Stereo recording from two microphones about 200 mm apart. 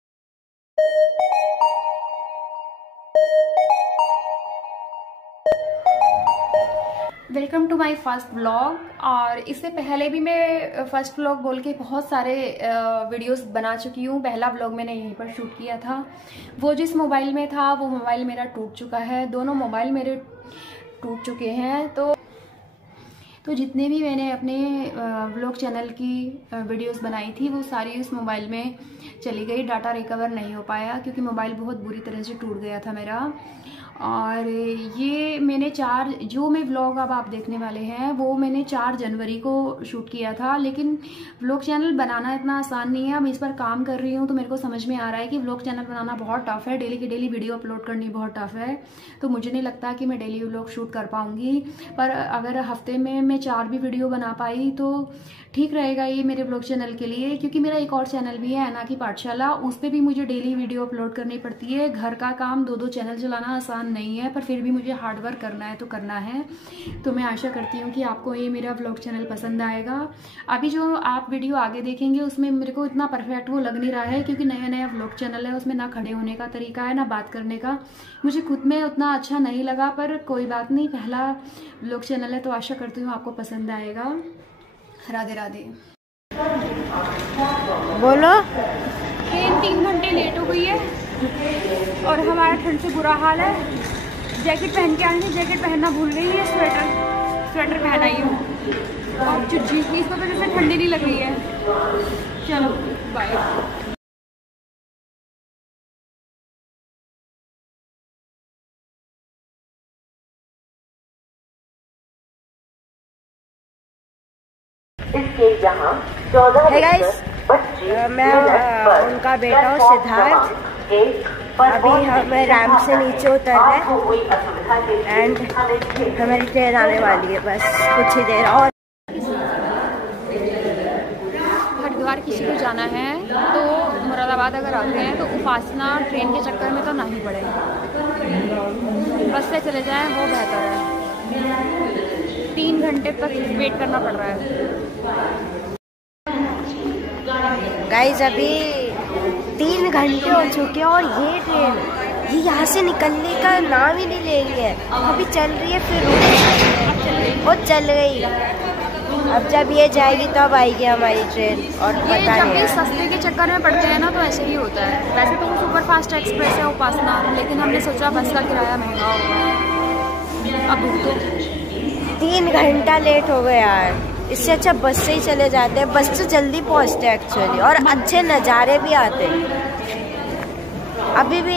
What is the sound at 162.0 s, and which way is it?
Speech, 15° right (ahead or behind).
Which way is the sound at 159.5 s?
Centre (ahead or behind).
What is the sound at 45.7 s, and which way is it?
A woman's voice, centre (ahead or behind).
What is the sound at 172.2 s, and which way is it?
A woman's voice, 5° left (ahead or behind).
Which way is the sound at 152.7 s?
Centre (ahead or behind).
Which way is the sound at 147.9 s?
Centre (ahead or behind).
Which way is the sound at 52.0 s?
Centre (ahead or behind).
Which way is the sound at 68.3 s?
Centre (ahead or behind).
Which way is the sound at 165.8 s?
20° right (ahead or behind).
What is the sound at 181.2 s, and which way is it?
A woman's voice, centre (ahead or behind).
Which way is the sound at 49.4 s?
Centre (ahead or behind).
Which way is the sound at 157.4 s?
5° left (ahead or behind).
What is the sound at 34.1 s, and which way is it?
A woman's voice, centre (ahead or behind).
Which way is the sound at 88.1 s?
Centre (ahead or behind).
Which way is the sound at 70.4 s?
Centre (ahead or behind).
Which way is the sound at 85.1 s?
Centre (ahead or behind).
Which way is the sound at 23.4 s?
5° left (ahead or behind).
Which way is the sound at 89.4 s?
30° right (ahead or behind).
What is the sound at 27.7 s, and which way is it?
A woman's voice, centre (ahead or behind).